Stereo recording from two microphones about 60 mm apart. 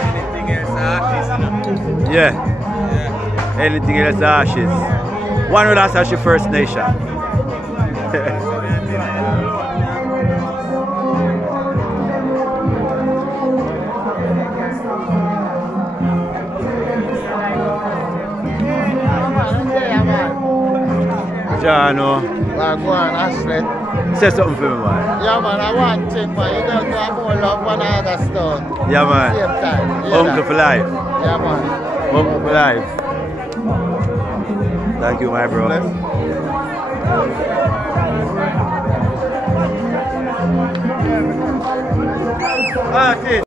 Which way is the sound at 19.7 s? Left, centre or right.
Left.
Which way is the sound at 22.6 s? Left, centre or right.
Left.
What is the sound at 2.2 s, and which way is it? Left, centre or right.
Speech, centre.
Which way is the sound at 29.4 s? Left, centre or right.
Left.